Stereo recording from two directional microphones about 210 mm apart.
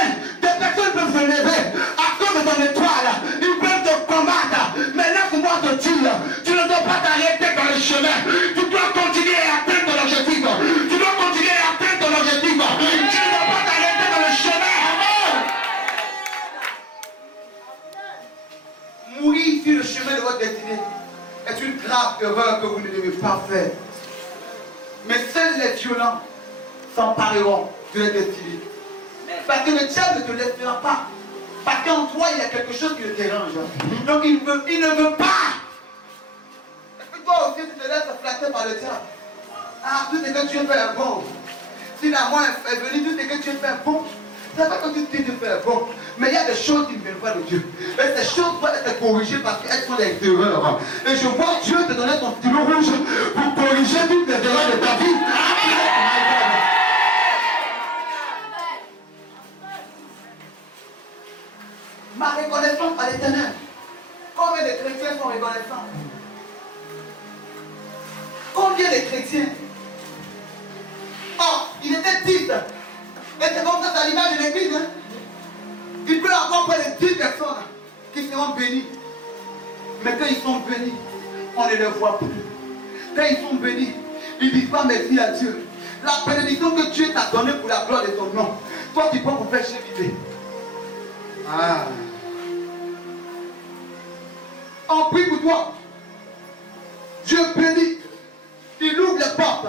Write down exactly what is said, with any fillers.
Des personnes peuvent se lever à cause de ton étoile. Ils peuvent te combattre. Mais laisse-moi te dire, tu ne dois pas t'arrêter dans le chemin. Tu dois continuer à atteindre ton objectif. Tu dois continuer à atteindre ton objectif. Tu ne dois pas t'arrêter dans le chemin. Mourir sur le chemin de votre destinée est une grave erreur que vous ne devez pas faire. Mais seuls les violents s'empareront de la destinée. Parce que le diable ne te laissera pas. Parce qu'en toi, il y a quelque chose qui le dérange. Donc il, veut, il ne veut pas. Est-ce que toi aussi, tu te laisses flatter par le diable? Ah, tout ce que tu fais est bon. Si la mort est venue, tout ce que tu fais est bon. C'est pas que tu dis de faire bon. Mais il y a des choses qui ne viennent pas de Dieu. Et ces choses doivent être corrigées parce qu'elles sont des erreurs. Et je vois Dieu te donner ton stylo rouge pour corriger toutes les erreurs de ta vie. Ma reconnaissance à l'Éternel. Combien de chrétiens sont reconnaissants? Combien de chrétiens? Oh, il était dix. Et c'est comme ça, c'est à l'image de l'église. Hein? Il peut y avoir près de dix personnes qui seront bénies. Mais quand ils sont bénis, on ne les voit plus. Quand ils sont bénis, ils ne disent pas merci à Dieu. La bénédiction que Dieu t'a donnée pour la gloire de ton nom, toi tu peux vous faire vider. Ah. On prie pour toi. Dieu bénit. Il ouvre les portes.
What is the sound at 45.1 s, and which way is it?
Speech, 5° left (ahead or behind).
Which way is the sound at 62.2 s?
10° left (ahead or behind).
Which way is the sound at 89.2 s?
20° left (ahead or behind).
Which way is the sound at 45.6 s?
20° left (ahead or behind).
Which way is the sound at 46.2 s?
5° left (ahead or behind).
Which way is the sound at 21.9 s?
5° left (ahead or behind).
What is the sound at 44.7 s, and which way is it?
Speech, 20° left (ahead or behind).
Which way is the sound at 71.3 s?
5° left (ahead or behind).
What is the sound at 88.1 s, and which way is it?
A man's voice, 20° left (ahead or behind).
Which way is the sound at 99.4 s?
5° left (ahead or behind).